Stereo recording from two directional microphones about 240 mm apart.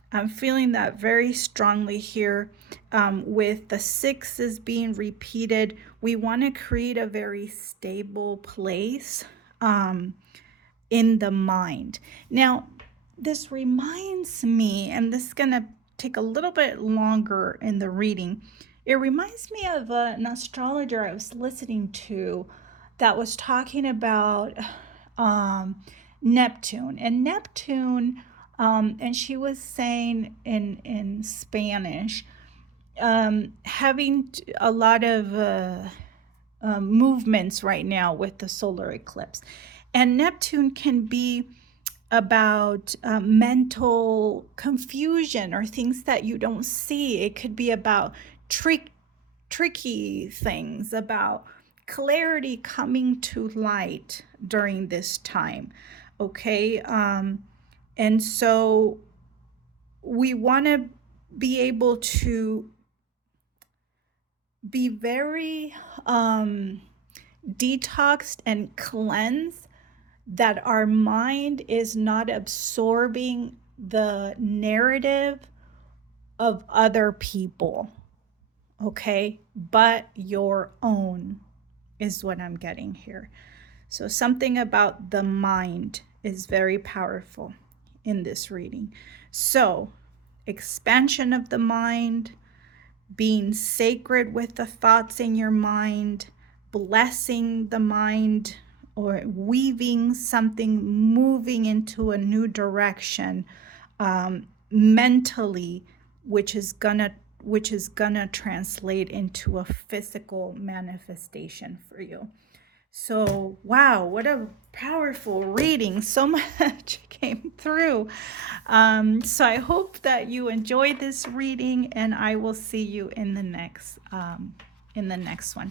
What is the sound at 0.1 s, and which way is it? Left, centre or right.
A woman's voice, right.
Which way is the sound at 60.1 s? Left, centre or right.
Right.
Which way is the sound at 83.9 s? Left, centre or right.
Right.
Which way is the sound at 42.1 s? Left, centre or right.
Right.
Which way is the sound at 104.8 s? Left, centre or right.
Right.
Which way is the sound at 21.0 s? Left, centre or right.
Right.